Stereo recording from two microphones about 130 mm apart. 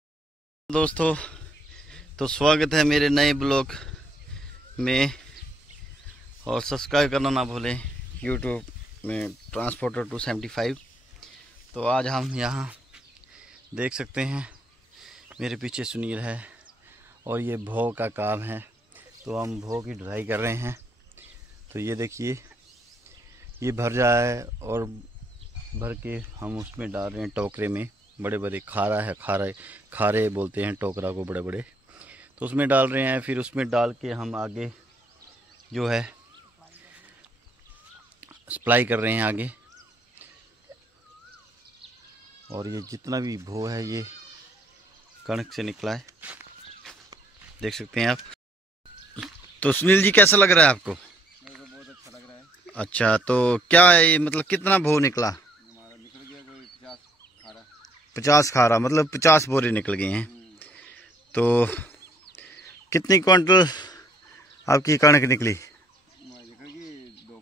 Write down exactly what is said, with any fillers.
दोस्तों तो स्वागत है मेरे नए ब्लॉग में, और सब्सक्राइब करना ना भूलें यूट्यूब में ट्रांसपोर्टर टू सेवेंटी फाइव। तो आज हम यहाँ देख सकते हैं मेरे पीछे सुनील है और ये भो का काम है। तो हम भो की ढुलाई कर रहे हैं। तो ये देखिए ये भर जाए और भर के हम उसमें डाल रहे हैं टोकरे में। बड़े बड़े खारा है, खारा खारे बोलते हैं टोकरा को, बड़े बड़े। तो उसमें डाल रहे हैं। फिर उसमें डाल के हम आगे जो है सप्लाई कर रहे हैं आगे। और ये जितना भी भो है ये कणक से निकला है, देख सकते हैं आप। तो सुनील जी कैसा लग रहा है आपको? मेरे को बहुत अच्छा लग रहा है। अच्छा, तो क्या है मतलब कितना भो निकला? हमारा निकल गया कोई पचास खारा। पचास खारा मतलब पचास बोरे निकल गए हैं। तो कितनी क्विंटल आपकी कणक निकली? निकल गई दो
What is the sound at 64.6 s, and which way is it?
A man's voice, 25° left (ahead or behind).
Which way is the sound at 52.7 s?
10° left (ahead or behind).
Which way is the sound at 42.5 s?
25° right (ahead or behind).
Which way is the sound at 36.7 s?
10° right (ahead or behind).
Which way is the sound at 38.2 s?
10° right (ahead or behind).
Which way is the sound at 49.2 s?
10° left (ahead or behind).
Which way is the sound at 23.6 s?
20° right (ahead or behind).